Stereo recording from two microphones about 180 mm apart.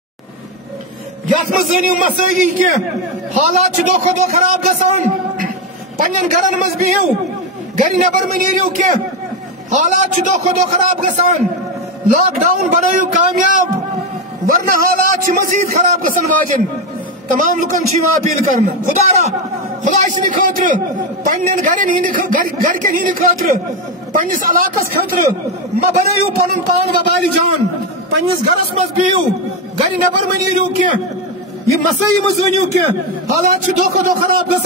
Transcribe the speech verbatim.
यत्म मसैली कह हालात दो दो खराब गसान पन्न घरन मज बिहू गर नबर मे नीरू कह हालात दो दो खराब गसान लॉकडाउन बनायु कामयाब वरना हालात मजीद खराब गसन वाजन तमाम लुकन अपील करना खुदारा खुदा सद खतर पन्न घर घरकन हिंद खतर पन्निस इलाकस खतर मा बनायु पन पान वबाल जान पन्निस घरस मज बिहू गर नबर मे नीरू कह यह मसई मज वनियो कह हालात दो दो खराब।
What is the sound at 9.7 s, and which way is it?
A man's voice, 40° right (ahead or behind).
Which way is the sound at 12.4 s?
45° right (ahead or behind).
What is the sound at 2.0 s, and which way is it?
A man's voice, 50° right (ahead or behind).